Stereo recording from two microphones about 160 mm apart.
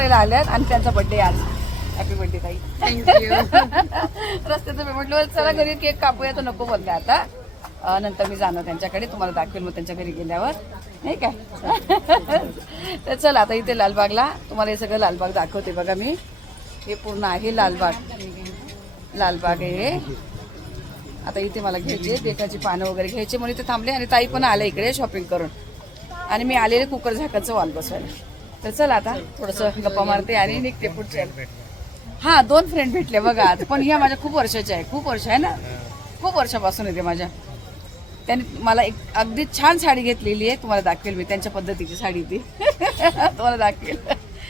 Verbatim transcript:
आल्यात आणि त्यांचा बर्थडे आज. हॅपी बर्थडे ताई. थँक्यू. रस्त्याचं मी म्हटलं चला घरी केक कापूया तर नको बोलले आता. नंतर मी जाणार त्यांच्याकडे, तुम्हाला दाखवेल मग त्यांच्या घरी गेल्यावर, नाही काय. तर चला आता इथे लालबागला तुम्हाला हे सगळं लालबाग दाखवते. बघा मी हे पूर्ण आहे लालबाग. लालबाग आहे. आता इथे मला घ्यायचे देठाची पानं वगैरे घ्यायचे म्हणून इथे थांबले आणि ताई पण आले इकडे शॉपिंग करून आणि मी आलेले कुकर झाकाचं वाल बसवायला. तर चला आता थोडंसं गप्पा मारते आणि निघते पुढच्या. हा दोन फ्रेंड भेटले बघा आज, पण ह्या माझ्या खूप वर्षाच्या आहे. खूप वर्ष आहे ना, खूप वर्षापासून येते माझ्या. त्यांनी मला एक अगदी छान साडी घेतलेली आहे, तुम्हाला दाखवेल मी त्यांच्या पद्धतीची साडी ती तुम्हाला दाखवेल.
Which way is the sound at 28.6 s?
10° right (ahead or behind).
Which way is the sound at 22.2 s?
20° right (ahead or behind).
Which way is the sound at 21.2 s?
20° right (ahead or behind).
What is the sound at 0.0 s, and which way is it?
Speech, 15° right (ahead or behind).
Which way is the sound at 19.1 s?
15° right (ahead or behind).